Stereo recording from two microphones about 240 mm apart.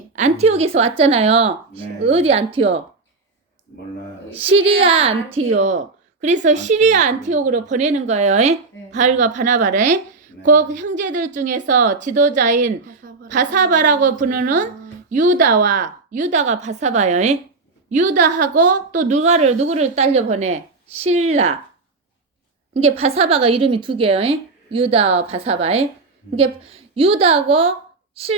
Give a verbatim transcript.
안티옥에서 왔잖아요. 네. 어디 안티옥? 몰라. 시리아 안티옥. 그래서 시리아 안티옥으로 보내는 거예요. 네. 바울과 바나바를. 네. 그 형제들 중에서 지도자인 바사바라고 부르는 유다와 유다가 바사바요. 유다하고 또 누가를 누구를 딸려 보내? 실라. 이게 바사바가 이름이 두 개요. 유다와 바사바. 이게 유다하고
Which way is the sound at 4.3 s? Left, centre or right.
Right.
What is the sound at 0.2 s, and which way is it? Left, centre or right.
Speech, right.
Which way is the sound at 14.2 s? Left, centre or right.
Right.